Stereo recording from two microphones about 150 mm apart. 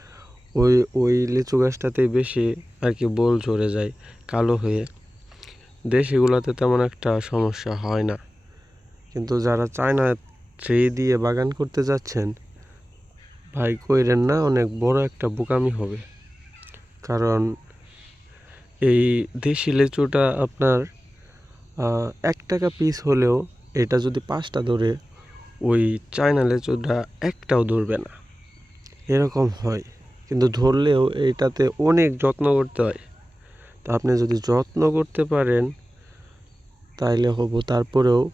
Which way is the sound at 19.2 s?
5° right (ahead or behind).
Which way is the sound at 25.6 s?
10° right (ahead or behind).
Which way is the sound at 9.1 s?
25° right (ahead or behind).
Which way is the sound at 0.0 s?
20° right (ahead or behind).